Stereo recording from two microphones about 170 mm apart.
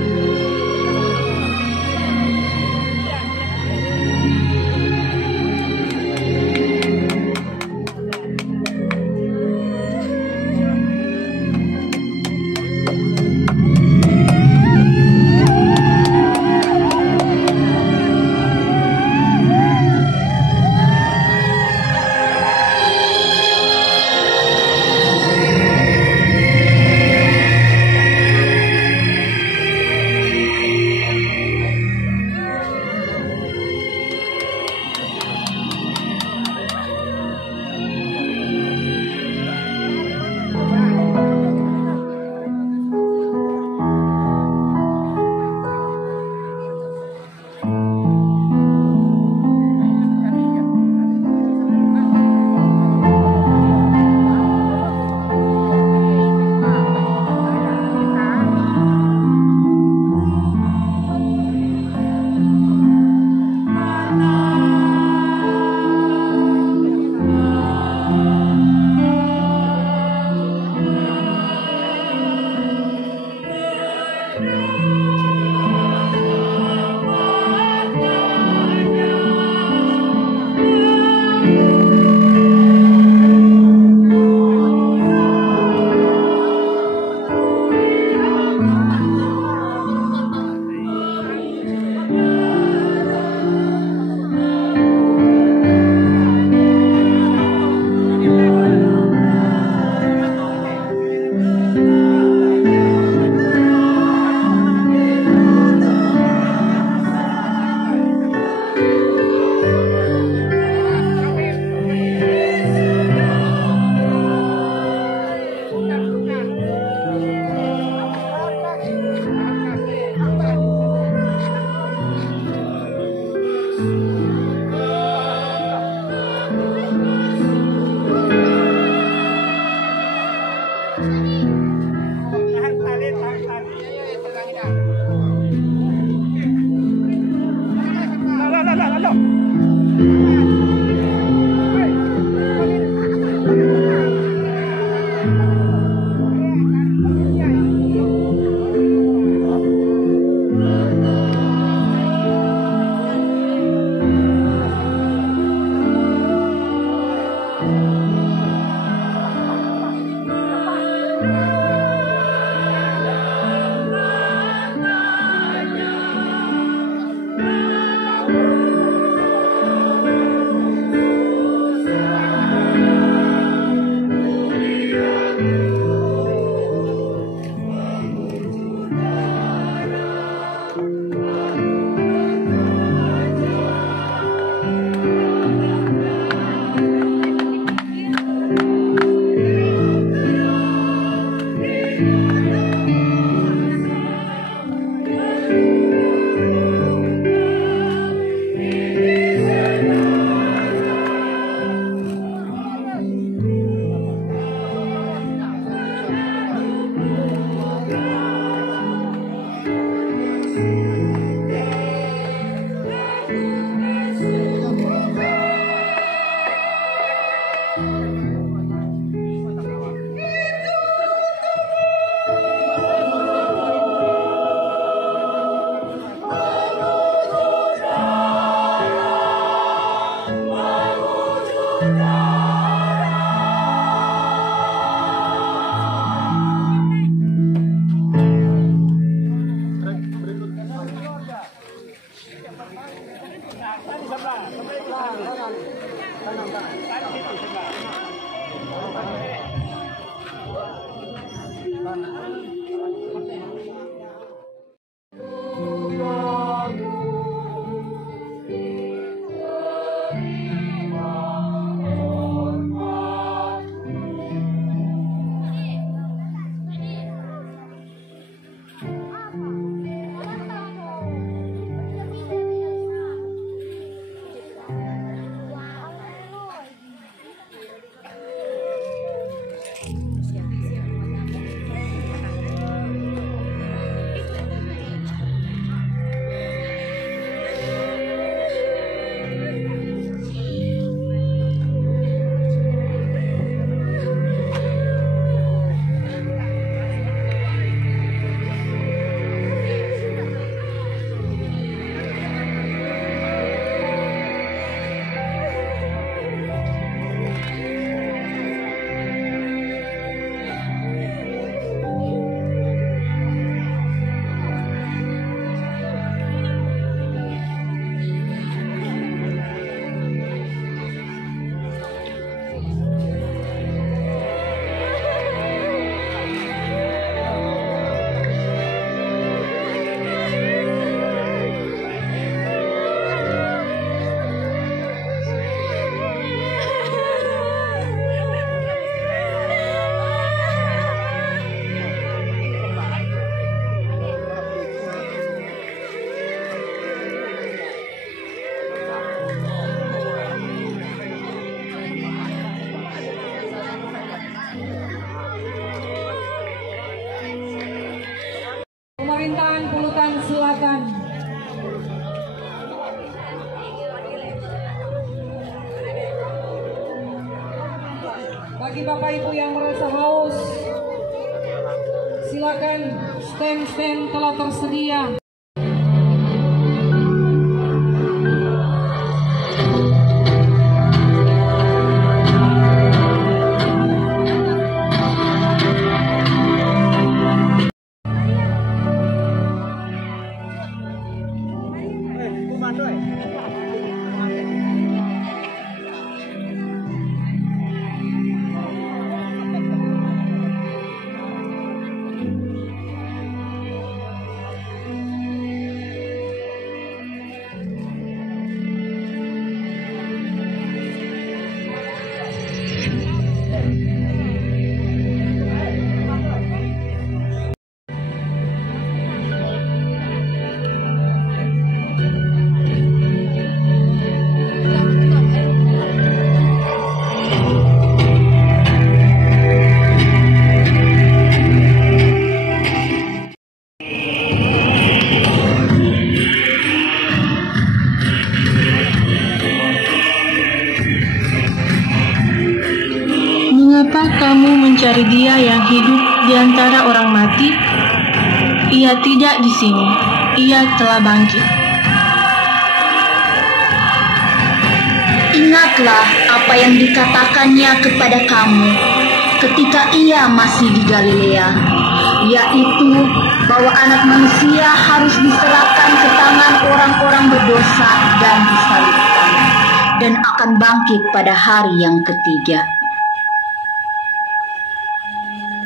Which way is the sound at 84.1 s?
30° right (ahead or behind).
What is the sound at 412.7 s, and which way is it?
Vehicle, 75° left (ahead or behind).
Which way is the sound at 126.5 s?
90° left.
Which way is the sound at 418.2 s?
75° left (ahead or behind).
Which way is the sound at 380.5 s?
5° left (ahead or behind).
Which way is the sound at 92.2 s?
45° left (ahead or behind).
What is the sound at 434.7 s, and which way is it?
Music, 45° left (ahead or behind).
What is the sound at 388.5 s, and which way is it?
Music, 10° right (ahead or behind).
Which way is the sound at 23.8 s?
25° left (ahead or behind).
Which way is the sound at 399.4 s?
90° left.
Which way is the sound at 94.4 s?
65° left (ahead or behind).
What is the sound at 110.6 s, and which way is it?
Music, 60° left (ahead or behind).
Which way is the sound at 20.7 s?
25° left (ahead or behind).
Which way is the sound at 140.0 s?
60° left (ahead or behind).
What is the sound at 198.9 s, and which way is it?
Music, 70° left (ahead or behind).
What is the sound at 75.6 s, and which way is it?
Music, 55° right (ahead or behind).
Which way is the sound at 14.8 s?
50° left (ahead or behind).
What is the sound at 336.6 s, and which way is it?
Music, 55° left (ahead or behind).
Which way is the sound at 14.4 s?
25° left (ahead or behind).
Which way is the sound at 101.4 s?
25° left (ahead or behind).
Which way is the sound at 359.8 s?
40° right (ahead or behind).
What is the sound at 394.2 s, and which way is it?
Music, 50° left (ahead or behind).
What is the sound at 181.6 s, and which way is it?
Music, 60° left (ahead or behind).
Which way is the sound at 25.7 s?
50° left (ahead or behind).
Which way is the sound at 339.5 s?
30° left (ahead or behind).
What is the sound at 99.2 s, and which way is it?
Music, 15° left (ahead or behind).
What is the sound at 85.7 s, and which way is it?
Music, 30° right (ahead or behind).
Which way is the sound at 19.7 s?
25° left (ahead or behind).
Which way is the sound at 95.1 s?
65° left (ahead or behind).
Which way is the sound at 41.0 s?
15° right (ahead or behind).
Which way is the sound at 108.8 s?
25° left (ahead or behind).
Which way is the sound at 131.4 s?
75° left (ahead or behind).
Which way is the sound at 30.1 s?
85° left.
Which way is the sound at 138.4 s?
60° right (ahead or behind).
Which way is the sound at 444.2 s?
30° left (ahead or behind).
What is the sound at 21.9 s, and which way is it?
Music, 20° left (ahead or behind).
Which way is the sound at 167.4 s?
90° left.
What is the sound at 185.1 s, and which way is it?
Music, 65° left (ahead or behind).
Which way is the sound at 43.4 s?
20° right (ahead or behind).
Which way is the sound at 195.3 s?
70° left (ahead or behind).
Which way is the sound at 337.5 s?
30° left (ahead or behind).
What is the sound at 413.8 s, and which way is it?
Music, 70° left (ahead or behind).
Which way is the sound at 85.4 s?
55° right (ahead or behind).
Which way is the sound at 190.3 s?
65° left (ahead or behind).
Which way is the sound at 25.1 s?
35° left (ahead or behind).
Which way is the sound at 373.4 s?
40° right (ahead or behind).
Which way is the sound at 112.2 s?
40° left (ahead or behind).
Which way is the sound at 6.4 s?
40° left (ahead or behind).